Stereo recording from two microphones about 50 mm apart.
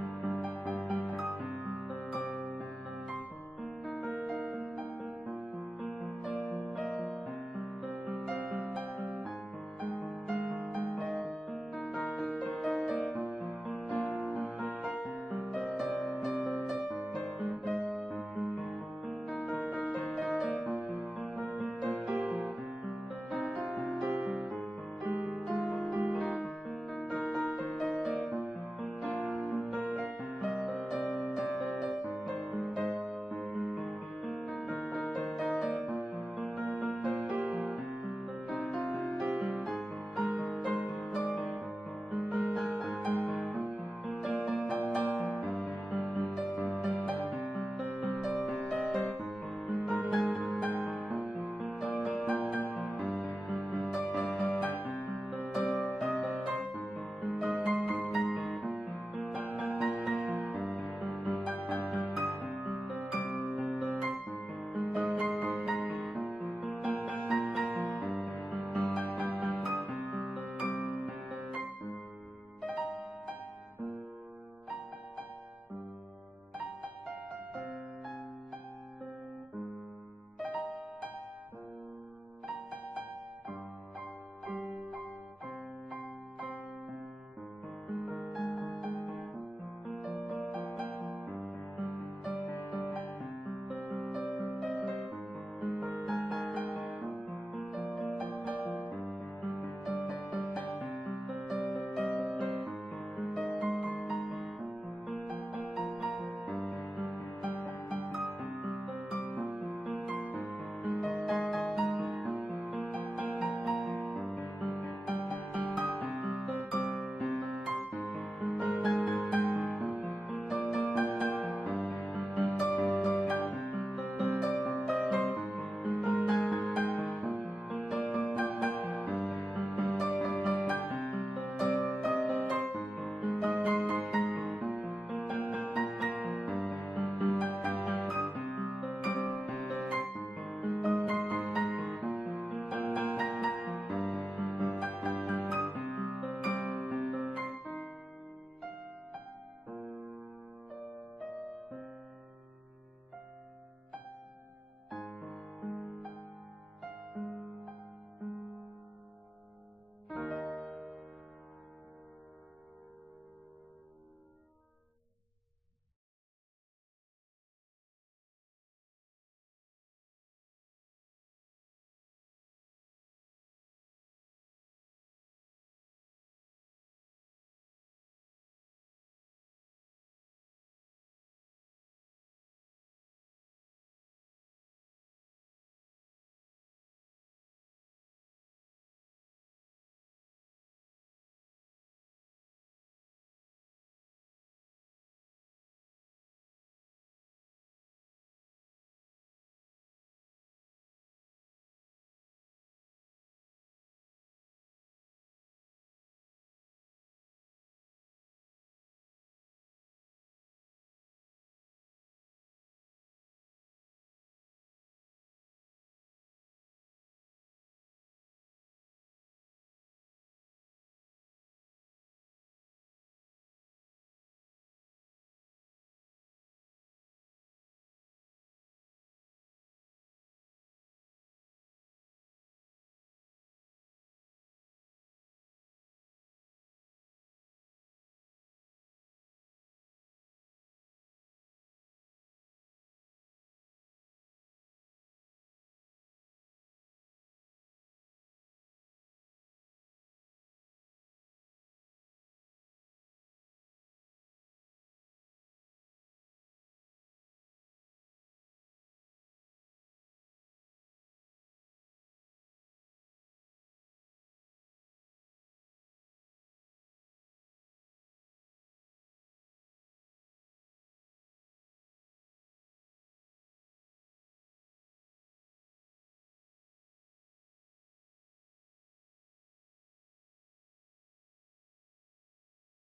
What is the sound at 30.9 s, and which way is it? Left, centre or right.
Music, centre.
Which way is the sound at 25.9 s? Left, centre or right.
Right.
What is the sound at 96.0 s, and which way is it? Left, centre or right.
Music, centre.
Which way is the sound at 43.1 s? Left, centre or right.
Left.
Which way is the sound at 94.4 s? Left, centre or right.
Centre.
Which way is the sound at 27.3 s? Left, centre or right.
Centre.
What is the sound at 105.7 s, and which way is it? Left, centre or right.
Music, centre.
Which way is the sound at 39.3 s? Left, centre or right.
Right.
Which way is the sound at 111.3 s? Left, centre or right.
Centre.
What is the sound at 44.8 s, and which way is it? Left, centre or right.
Music, centre.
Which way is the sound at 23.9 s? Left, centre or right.
Centre.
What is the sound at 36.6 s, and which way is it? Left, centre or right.
Music, left.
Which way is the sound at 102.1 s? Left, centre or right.
Centre.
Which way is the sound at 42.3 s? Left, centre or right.
Centre.